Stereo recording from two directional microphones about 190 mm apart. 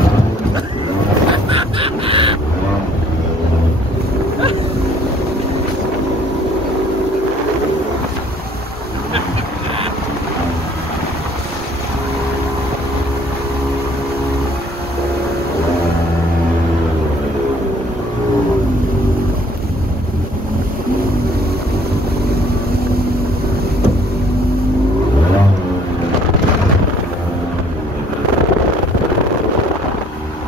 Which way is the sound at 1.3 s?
30° right (ahead or behind).